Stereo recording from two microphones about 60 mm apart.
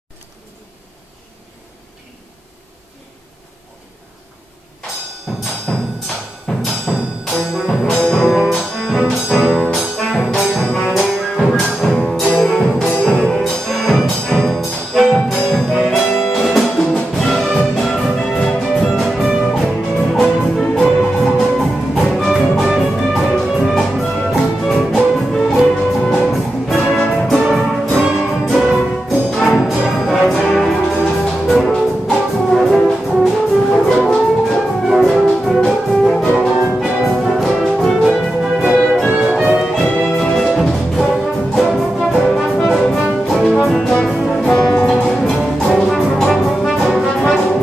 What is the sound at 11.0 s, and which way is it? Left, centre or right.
Music, centre.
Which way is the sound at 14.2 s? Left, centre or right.
Centre.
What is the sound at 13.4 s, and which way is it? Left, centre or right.
Music, centre.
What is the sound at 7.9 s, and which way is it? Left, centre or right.
Brass instrument, centre.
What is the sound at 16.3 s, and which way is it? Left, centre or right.
Music, centre.